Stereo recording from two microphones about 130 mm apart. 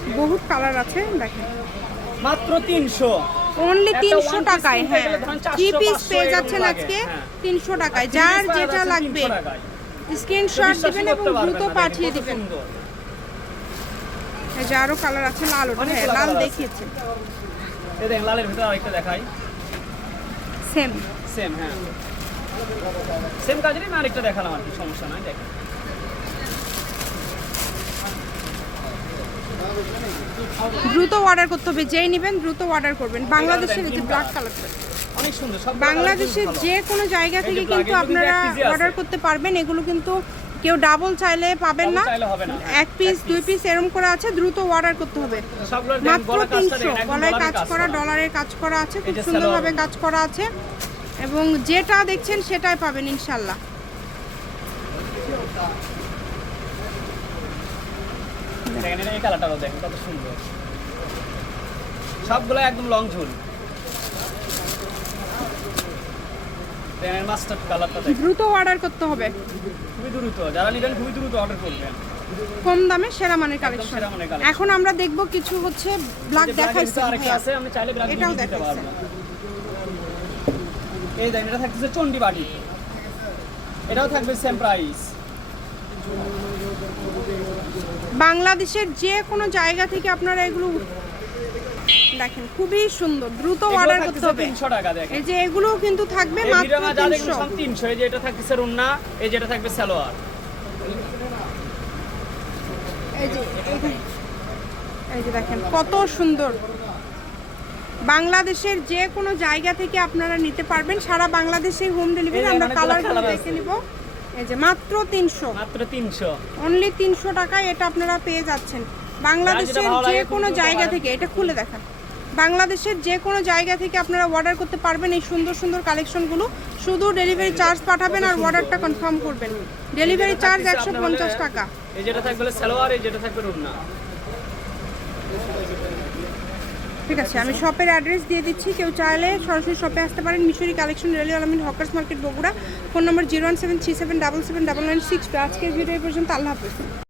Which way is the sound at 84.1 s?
35° right (ahead or behind).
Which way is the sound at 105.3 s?
15° left (ahead or behind).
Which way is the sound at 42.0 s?
Centre (ahead or behind).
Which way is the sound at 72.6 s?
5° left (ahead or behind).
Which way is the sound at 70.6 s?
5° left (ahead or behind).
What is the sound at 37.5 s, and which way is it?
Speech, 10° left (ahead or behind).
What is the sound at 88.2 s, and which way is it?
Speech, 10° left (ahead or behind).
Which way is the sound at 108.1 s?
10° left (ahead or behind).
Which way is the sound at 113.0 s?
10° left (ahead or behind).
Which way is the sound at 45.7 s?
10° left (ahead or behind).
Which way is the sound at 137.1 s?
10° right (ahead or behind).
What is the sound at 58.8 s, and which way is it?
Speech, 5° left (ahead or behind).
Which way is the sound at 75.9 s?
40° left (ahead or behind).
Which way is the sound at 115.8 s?
5° left (ahead or behind).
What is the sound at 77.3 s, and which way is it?
Speech, 25° right (ahead or behind).